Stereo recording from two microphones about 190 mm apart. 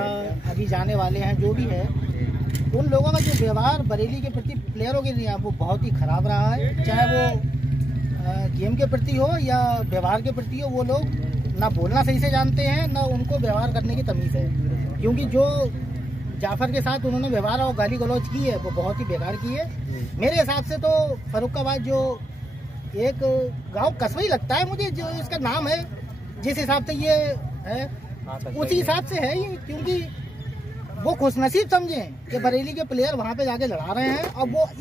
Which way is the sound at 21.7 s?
Centre (ahead or behind).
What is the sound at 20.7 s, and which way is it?
Speech, 15° left (ahead or behind).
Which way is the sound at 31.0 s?
15° left (ahead or behind).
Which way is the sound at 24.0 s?
Centre (ahead or behind).